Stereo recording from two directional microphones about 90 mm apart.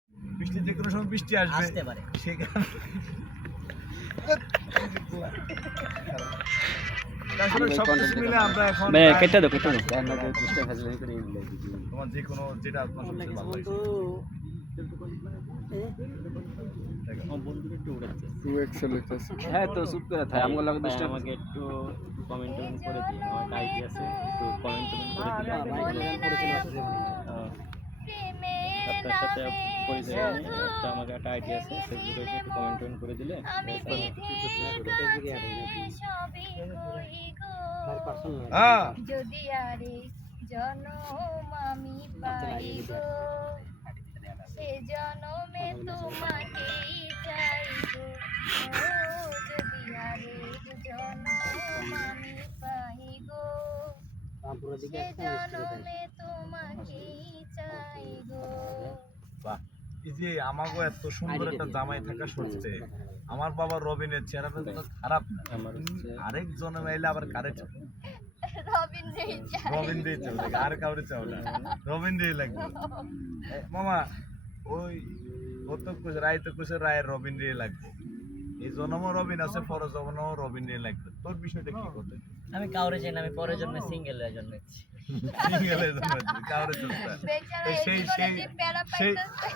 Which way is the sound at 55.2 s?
5° left (ahead or behind).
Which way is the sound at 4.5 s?
5° right (ahead or behind).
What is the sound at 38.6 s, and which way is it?
Child singing, 20° left (ahead or behind).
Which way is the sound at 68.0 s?
10° left (ahead or behind).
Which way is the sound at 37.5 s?
20° left (ahead or behind).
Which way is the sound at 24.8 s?
25° left (ahead or behind).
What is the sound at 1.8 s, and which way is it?
Speech, 60° left (ahead or behind).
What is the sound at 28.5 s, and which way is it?
Child singing, 25° left (ahead or behind).